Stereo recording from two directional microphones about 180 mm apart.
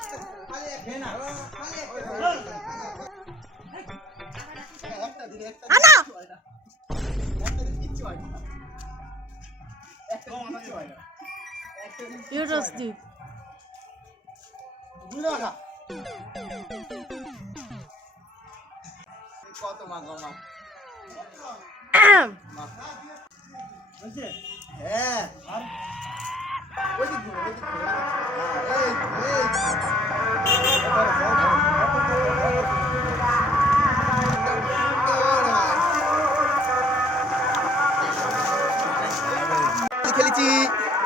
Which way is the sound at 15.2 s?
5° right (ahead or behind).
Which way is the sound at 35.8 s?
5° right (ahead or behind).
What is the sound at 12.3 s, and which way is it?
Speech, 25° right (ahead or behind).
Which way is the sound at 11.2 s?
Centre (ahead or behind).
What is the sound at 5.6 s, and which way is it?
Speech, 15° right (ahead or behind).